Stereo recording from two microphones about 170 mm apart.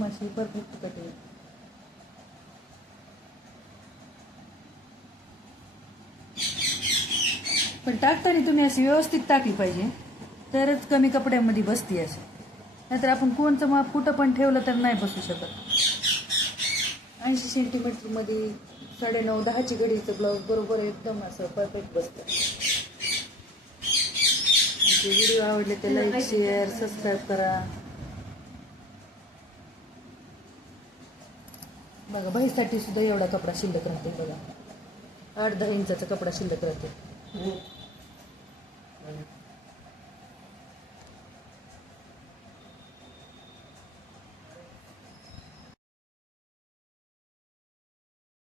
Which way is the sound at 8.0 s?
15° left (ahead or behind).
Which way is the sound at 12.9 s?
15° left (ahead or behind).